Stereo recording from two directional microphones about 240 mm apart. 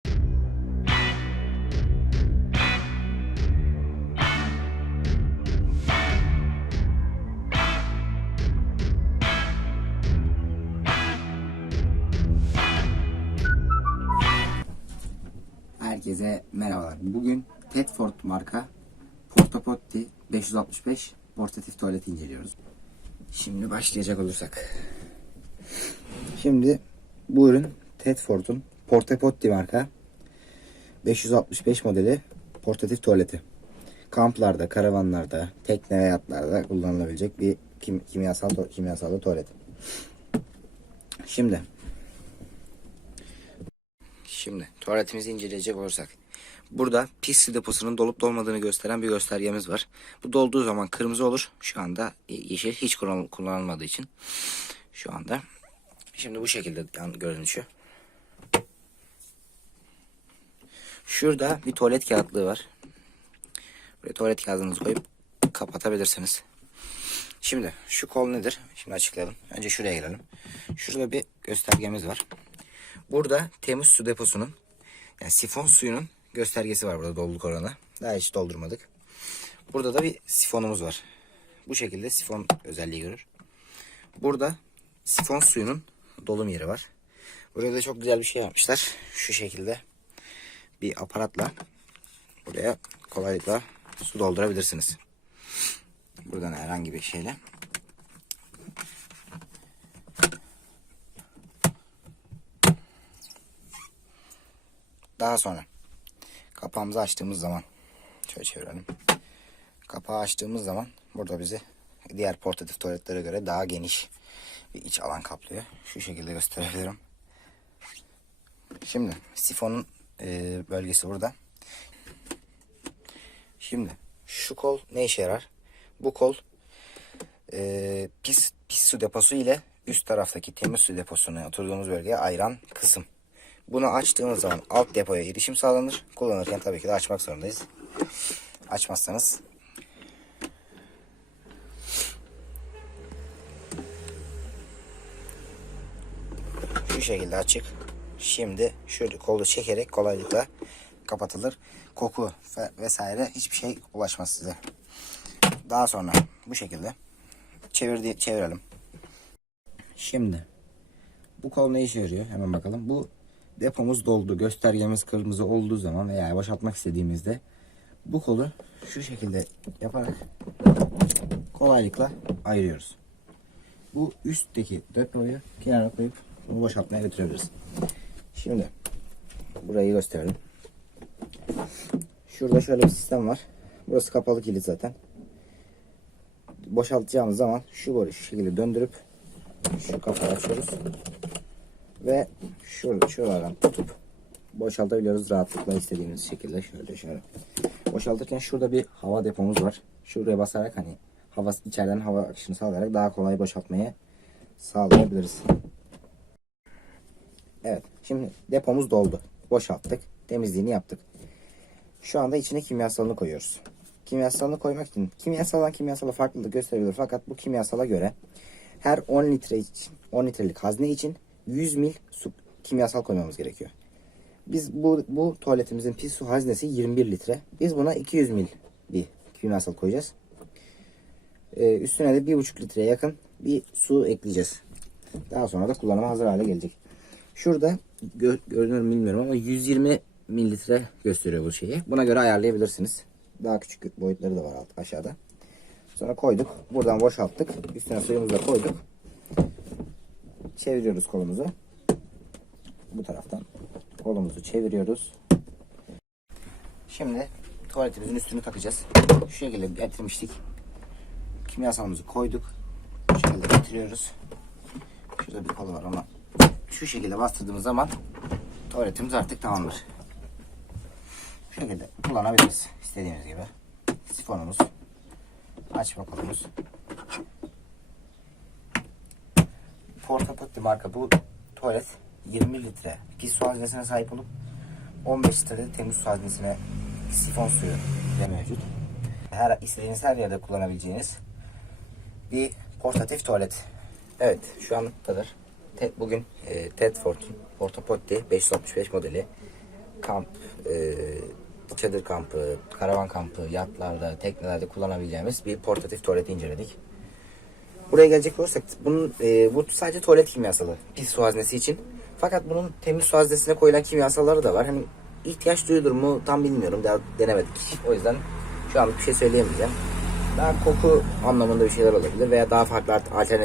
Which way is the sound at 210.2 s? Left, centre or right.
Centre.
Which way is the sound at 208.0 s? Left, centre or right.
Centre.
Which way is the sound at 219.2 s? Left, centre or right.
Centre.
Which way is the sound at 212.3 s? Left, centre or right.
Centre.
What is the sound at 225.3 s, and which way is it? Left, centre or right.
Speech, centre.